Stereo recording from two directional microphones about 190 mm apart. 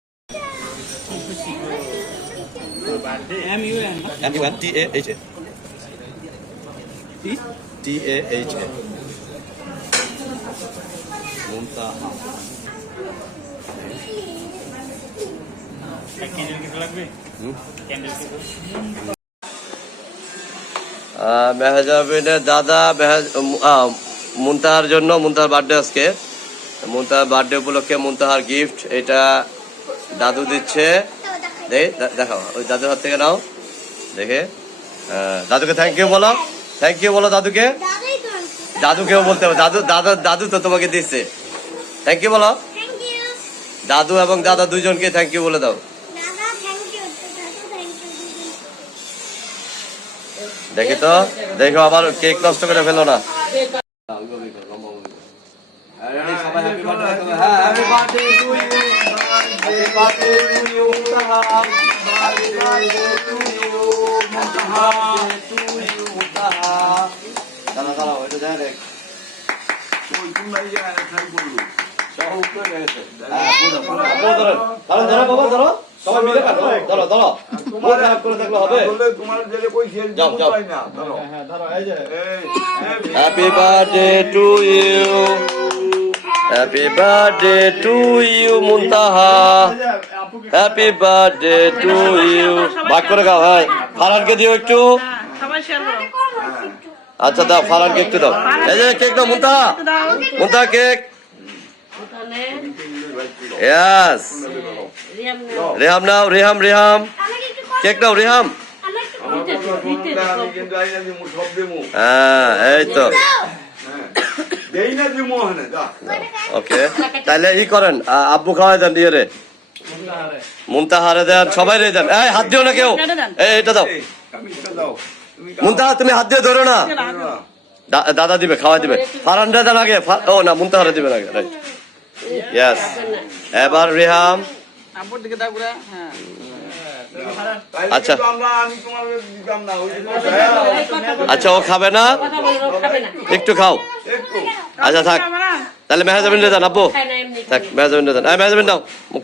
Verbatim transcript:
M U N M U N D A H A D D A H A Muntaha candle कितना लगবে candle कितना মেহজাবিনের দাদা মুনতাহার জন্য মুনতাহার birthday আজকে মুনতাহার birthday উপলক্ষে মুনতাহার gift এটা দাদু দিচ্ছে দেখাও ওই দাদুর হাত থেকে নাও দেখে দাদুকে থ্যাংক ইউ বলো থ্যাংক ইউ বলো দাদুকে দাদুকেও বলতে হবে দাদু দাদা দাদু তো তোমাকে দিচ্ছে থ্যাংক ইউ বলো দাদু এবং দাদা দুইজনকে থ্যাংক ইউ বলে দাও দেখি তো দেখো আবার কেক নষ্ট করে ফেলো না সবাই মিলে কাটো ধরো ধরো মন খারাপ করে থাকলে হবে তোমার জেলে কই খেল যাও না ধরো হ্যাঁ ধরো এই যে happy birthday to you happy birthday to you Muntaha happy birthday to you ভাগ করে খাও ভাই ফারহানকে দিও একটু সবাই শেয়ার করো আচ্ছা দাও ফারহানকে একটু দাও এই যে কেক দাও মুনতাহা মুনতাহা cake Yes. Reham now, Reham, Reham. Cake now, Reham. Ah, hey to. Okay. তাহলে ই করেন আব্বু খাওয়াই দেন দিয়ে রে মুনতাহারে দেন সবাই রে দেন এই হাত দিও না কেউ এই এটা দাও মুনতাহা তুমি হাত দিয়ে ধরো না দাদা দিবে খাওয়াই দিবে ফারহান দেন আগে ও না মুনতাহারে দিবেন আগে রাইট Yes. এবার রেহাম আপুর দিকে দাও পুরো হ্যাঁ আচ্ছা আমরা আমি তোমাকে দিতাম না ওই আচ্ছা ও খাবে না একটু খাও একটু আচ্ছা থাক তাহলে মেহজাবিন রে দেন আপু থাক মেহজাবিন রে দেন এই মেহজাবিন দাও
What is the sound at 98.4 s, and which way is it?
A man's voice, 20° right (ahead or behind).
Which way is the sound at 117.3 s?
15° right (ahead or behind).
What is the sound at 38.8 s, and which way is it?
Mantra, 5° right (ahead or behind).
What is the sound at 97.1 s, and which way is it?
Mantra, 25° right (ahead or behind).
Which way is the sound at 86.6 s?
25° right (ahead or behind).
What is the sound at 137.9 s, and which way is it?
A man's voice, centre (ahead or behind).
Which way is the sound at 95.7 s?
Centre (ahead or behind).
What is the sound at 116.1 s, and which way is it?
A man's voice, centre (ahead or behind).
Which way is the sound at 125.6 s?
15° right (ahead or behind).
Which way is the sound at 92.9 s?
30° right (ahead or behind).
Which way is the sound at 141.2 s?
Centre (ahead or behind).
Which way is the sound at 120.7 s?
Centre (ahead or behind).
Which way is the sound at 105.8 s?
Centre (ahead or behind).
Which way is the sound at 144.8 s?
Centre (ahead or behind).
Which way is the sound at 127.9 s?
5° right (ahead or behind).